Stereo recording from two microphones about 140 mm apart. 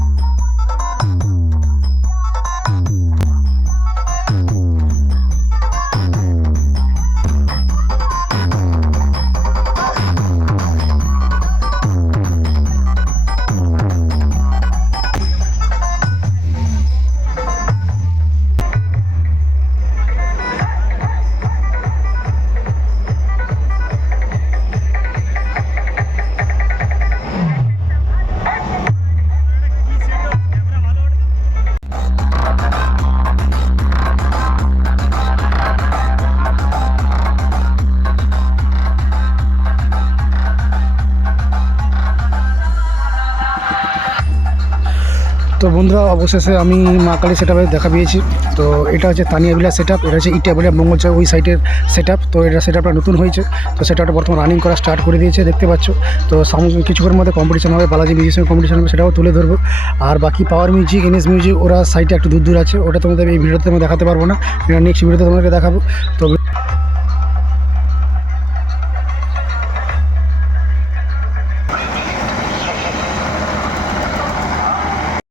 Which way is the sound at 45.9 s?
25° right (ahead or behind).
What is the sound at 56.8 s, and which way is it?
Speech, 10° right (ahead or behind).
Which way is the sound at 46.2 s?
10° right (ahead or behind).